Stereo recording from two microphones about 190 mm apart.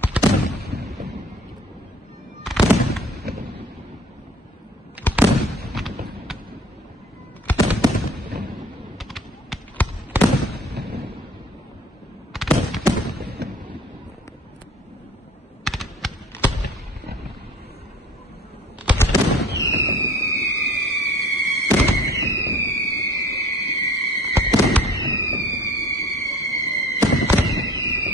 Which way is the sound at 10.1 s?
10° right (ahead or behind).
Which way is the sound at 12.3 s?
Centre (ahead or behind).